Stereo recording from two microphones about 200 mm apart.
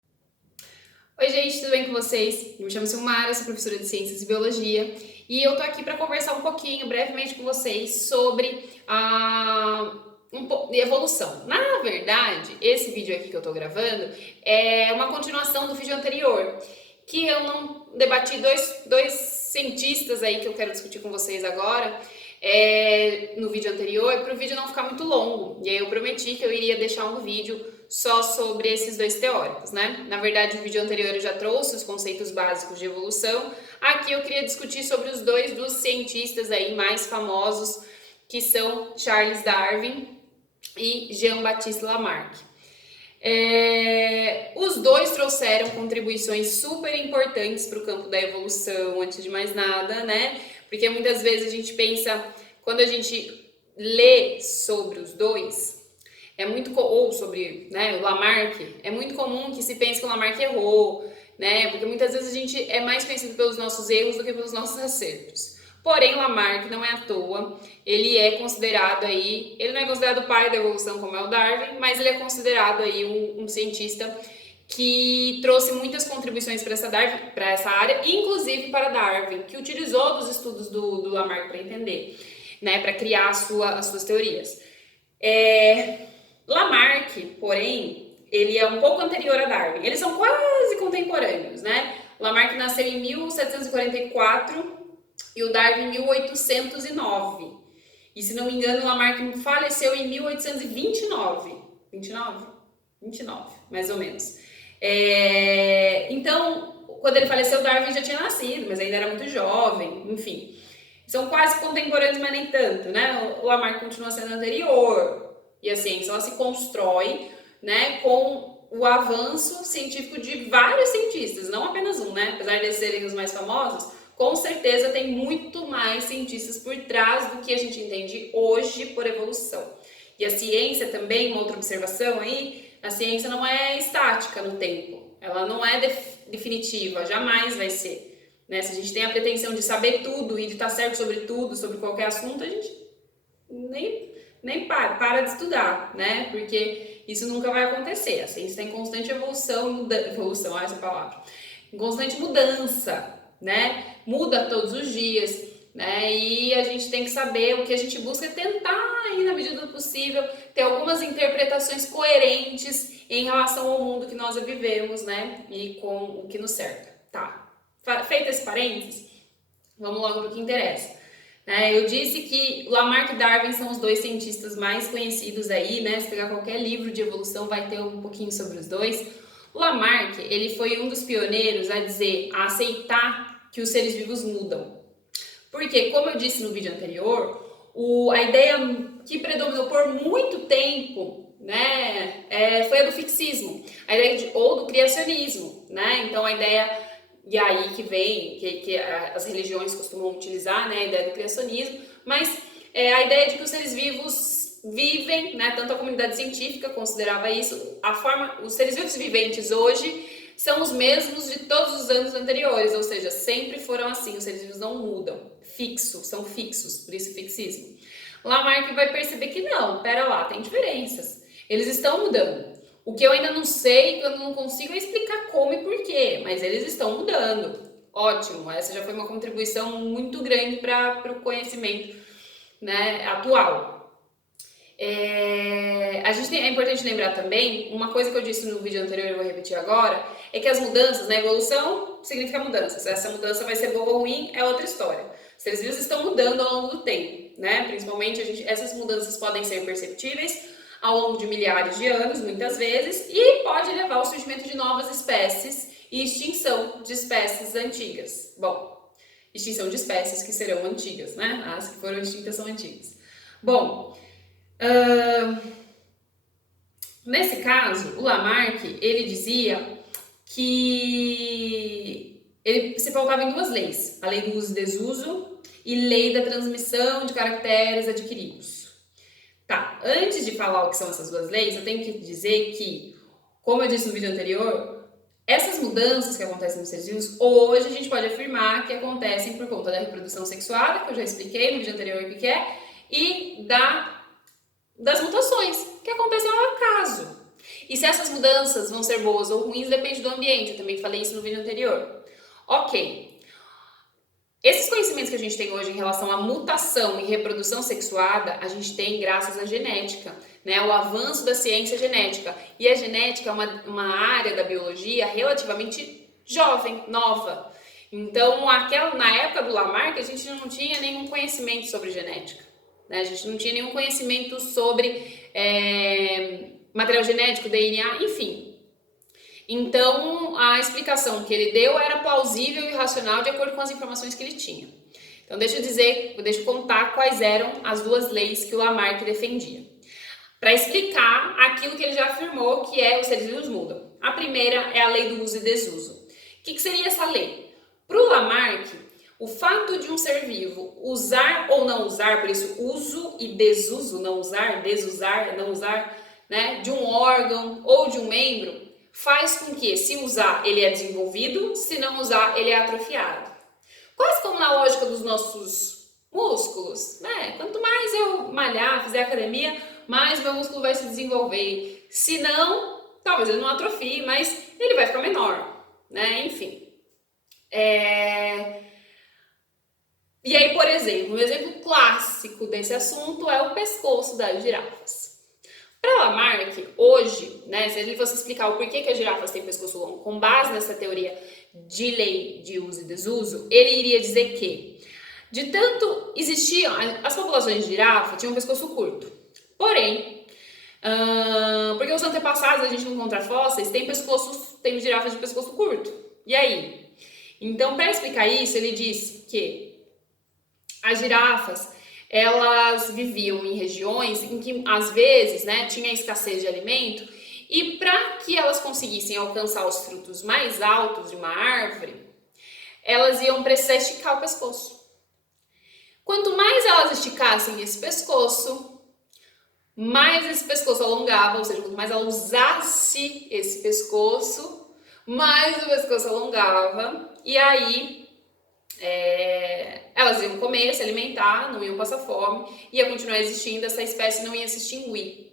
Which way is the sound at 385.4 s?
Centre (ahead or behind).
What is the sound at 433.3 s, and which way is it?
A woman's voice, 5° left (ahead or behind).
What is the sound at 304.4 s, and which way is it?
Speech, centre (ahead or behind).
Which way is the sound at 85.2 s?
5° left (ahead or behind).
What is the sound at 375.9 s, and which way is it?
A woman's voice, 5° left (ahead or behind).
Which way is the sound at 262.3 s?
5° left (ahead or behind).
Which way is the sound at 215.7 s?
50° right (ahead or behind).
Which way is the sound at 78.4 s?
35° right (ahead or behind).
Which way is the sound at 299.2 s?
Centre (ahead or behind).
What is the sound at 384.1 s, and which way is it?
A woman's voice, 5° left (ahead or behind).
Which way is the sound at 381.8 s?
5° left (ahead or behind).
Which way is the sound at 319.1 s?
Centre (ahead or behind).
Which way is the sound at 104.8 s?
5° left (ahead or behind).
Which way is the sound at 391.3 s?
Centre (ahead or behind).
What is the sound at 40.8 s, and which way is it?
Speech, 40° right (ahead or behind).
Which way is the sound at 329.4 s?
Centre (ahead or behind).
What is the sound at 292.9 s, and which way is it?
A woman's voice, centre (ahead or behind).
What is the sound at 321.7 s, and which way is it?
A woman's voice, centre (ahead or behind).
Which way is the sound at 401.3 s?
Centre (ahead or behind).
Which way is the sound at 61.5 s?
Centre (ahead or behind).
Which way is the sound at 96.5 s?
Centre (ahead or behind).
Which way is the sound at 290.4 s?
Centre (ahead or behind).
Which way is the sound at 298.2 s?
45° right (ahead or behind).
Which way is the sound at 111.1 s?
5° left (ahead or behind).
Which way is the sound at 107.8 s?
40° right (ahead or behind).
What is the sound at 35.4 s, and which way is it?
A woman's voice, 45° right (ahead or behind).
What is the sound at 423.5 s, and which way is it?
A woman's voice, centre (ahead or behind).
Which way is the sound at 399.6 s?
Centre (ahead or behind).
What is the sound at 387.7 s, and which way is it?
A woman's voice, 40° right (ahead or behind).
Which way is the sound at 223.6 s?
Centre (ahead or behind).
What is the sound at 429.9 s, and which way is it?
A woman's voice, centre (ahead or behind).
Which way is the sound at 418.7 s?
Centre (ahead or behind).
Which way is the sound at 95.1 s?
Centre (ahead or behind).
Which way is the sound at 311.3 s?
Centre (ahead or behind).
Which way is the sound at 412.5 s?
Centre (ahead or behind).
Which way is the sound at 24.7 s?
Centre (ahead or behind).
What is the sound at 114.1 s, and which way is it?
Speech, 5° left (ahead or behind).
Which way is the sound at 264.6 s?
Centre (ahead or behind).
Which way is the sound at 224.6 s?
Centre (ahead or behind).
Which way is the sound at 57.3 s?
50° right (ahead or behind).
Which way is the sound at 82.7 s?
Centre (ahead or behind).